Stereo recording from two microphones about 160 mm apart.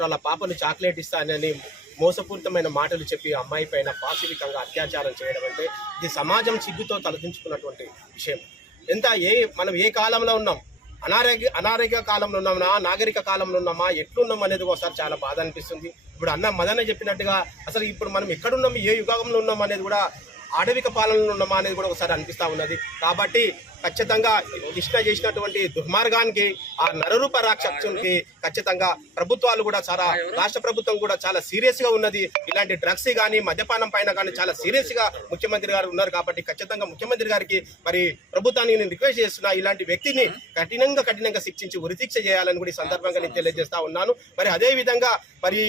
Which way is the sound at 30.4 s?
25° left (ahead or behind).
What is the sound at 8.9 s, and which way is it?
A man's voice, 20° left (ahead or behind).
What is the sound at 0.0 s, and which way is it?
A man's voice, 20° left (ahead or behind).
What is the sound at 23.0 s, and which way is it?
Speech, 20° left (ahead or behind).